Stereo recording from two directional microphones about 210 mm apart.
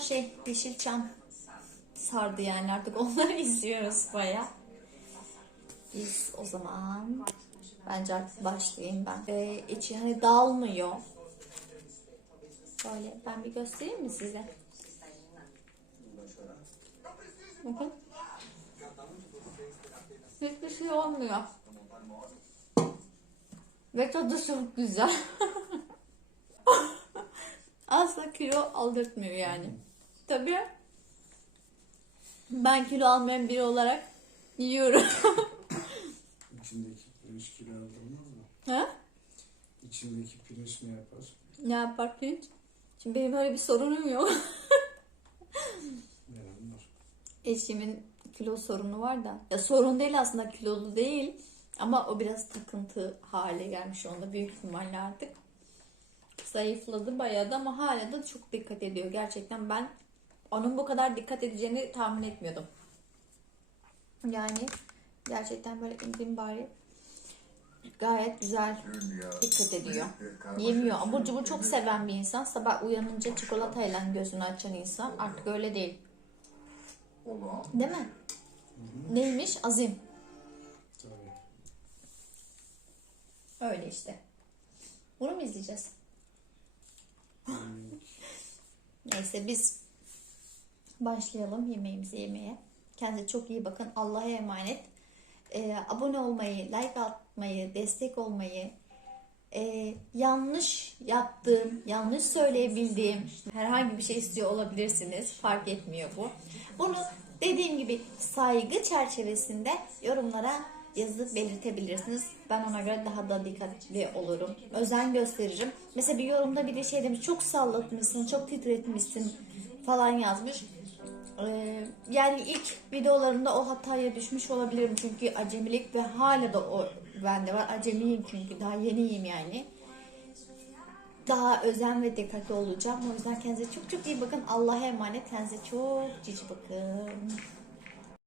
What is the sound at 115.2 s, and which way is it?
Speech, 35° right (ahead or behind).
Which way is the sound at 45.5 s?
30° right (ahead or behind).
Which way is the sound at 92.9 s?
30° right (ahead or behind).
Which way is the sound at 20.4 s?
25° right (ahead or behind).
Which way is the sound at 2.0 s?
35° right (ahead or behind).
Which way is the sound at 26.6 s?
30° right (ahead or behind).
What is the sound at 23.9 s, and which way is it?
A woman's voice, 30° right (ahead or behind).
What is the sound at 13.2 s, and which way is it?
Speech, 25° right (ahead or behind).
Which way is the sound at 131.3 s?
35° right (ahead or behind).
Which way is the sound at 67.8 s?
30° right (ahead or behind).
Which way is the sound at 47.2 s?
30° right (ahead or behind).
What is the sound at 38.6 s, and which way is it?
Speech, 30° right (ahead or behind).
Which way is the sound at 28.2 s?
30° right (ahead or behind).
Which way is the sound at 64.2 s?
15° right (ahead or behind).